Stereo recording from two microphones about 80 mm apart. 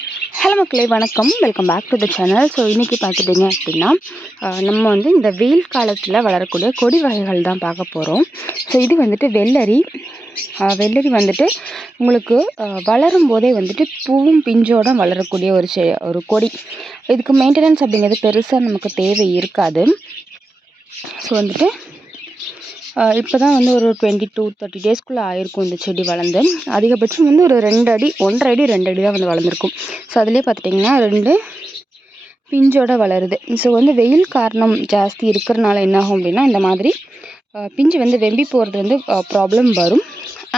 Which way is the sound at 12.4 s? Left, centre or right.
Centre.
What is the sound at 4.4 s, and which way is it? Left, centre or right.
Speech, centre.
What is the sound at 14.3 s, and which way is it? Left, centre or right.
Speech, centre.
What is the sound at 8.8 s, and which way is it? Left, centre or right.
Speech, left.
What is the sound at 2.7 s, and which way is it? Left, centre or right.
Speech, left.